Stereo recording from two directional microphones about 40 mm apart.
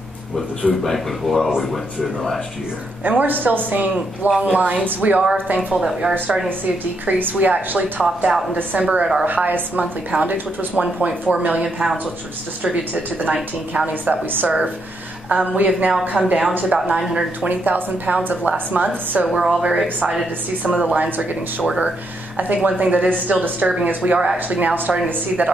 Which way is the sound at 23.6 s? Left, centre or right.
Right.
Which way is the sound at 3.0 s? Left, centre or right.
Right.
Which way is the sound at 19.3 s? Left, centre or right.
Centre.